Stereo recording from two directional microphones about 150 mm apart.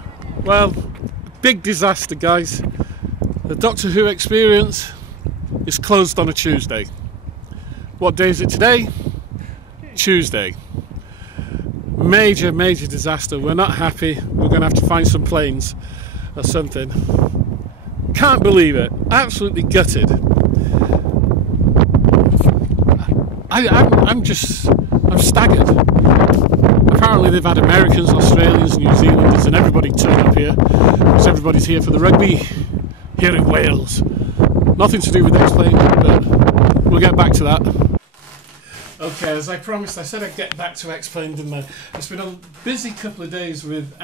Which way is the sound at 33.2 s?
20° right (ahead or behind).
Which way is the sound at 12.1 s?
15° right (ahead or behind).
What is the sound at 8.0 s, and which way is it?
A man's voice, 15° right (ahead or behind).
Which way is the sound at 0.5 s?
15° right (ahead or behind).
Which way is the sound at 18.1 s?
15° right (ahead or behind).